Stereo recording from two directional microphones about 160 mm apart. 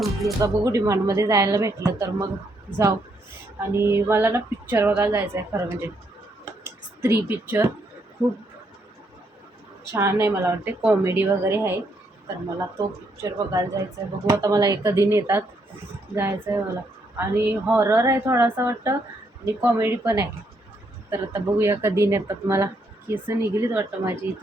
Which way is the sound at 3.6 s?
15° right (ahead or behind).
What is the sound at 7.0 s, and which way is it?
Speech, 15° right (ahead or behind).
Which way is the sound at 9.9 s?
15° right (ahead or behind).